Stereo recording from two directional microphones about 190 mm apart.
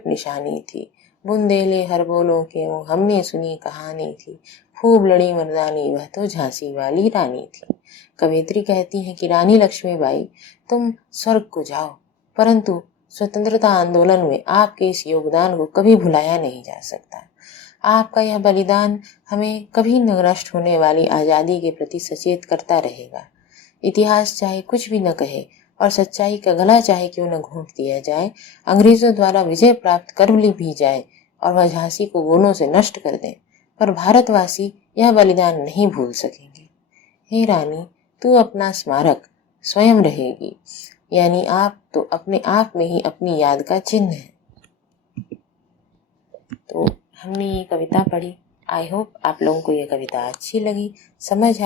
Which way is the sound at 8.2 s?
30° left (ahead or behind).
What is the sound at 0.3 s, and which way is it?
Speech, 30° left (ahead or behind).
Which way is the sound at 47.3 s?
30° left (ahead or behind).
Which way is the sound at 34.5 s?
30° left (ahead or behind).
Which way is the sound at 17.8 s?
30° left (ahead or behind).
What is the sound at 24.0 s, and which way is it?
A woman's voice, 30° left (ahead or behind).